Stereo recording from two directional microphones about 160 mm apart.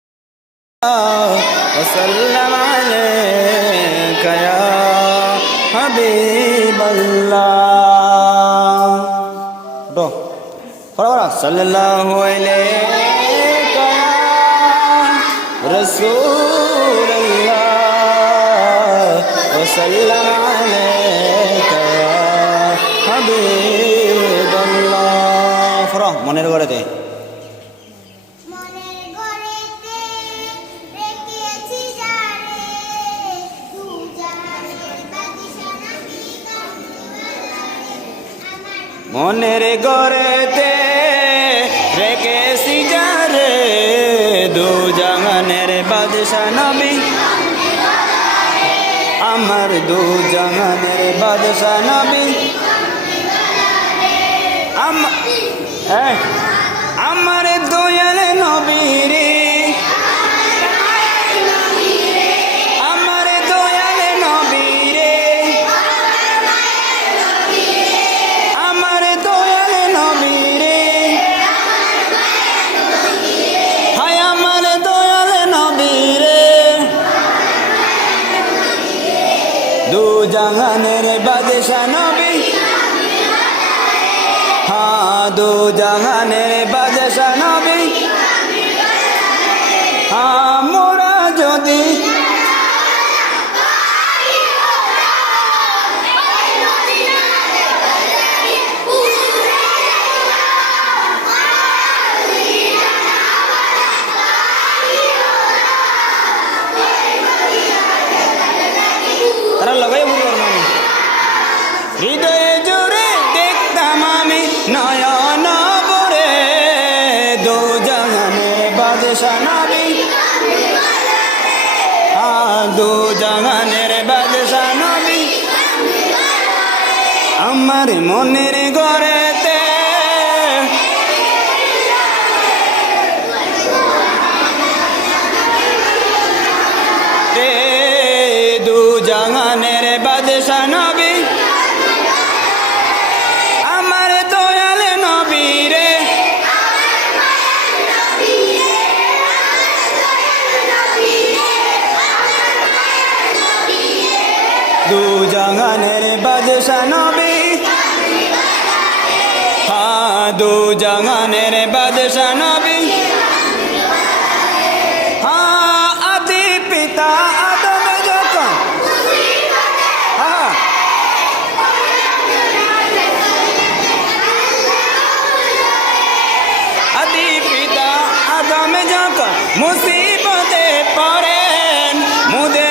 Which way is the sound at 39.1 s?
10° right (ahead or behind).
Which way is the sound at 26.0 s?
20° right (ahead or behind).